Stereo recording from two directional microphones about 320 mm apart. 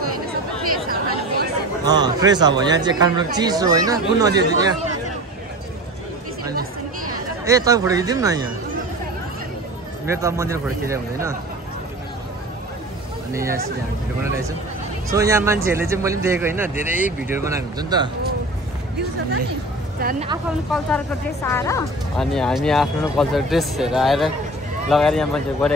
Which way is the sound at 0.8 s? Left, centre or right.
Right.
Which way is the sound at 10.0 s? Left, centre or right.
Centre.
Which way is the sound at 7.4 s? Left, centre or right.
Centre.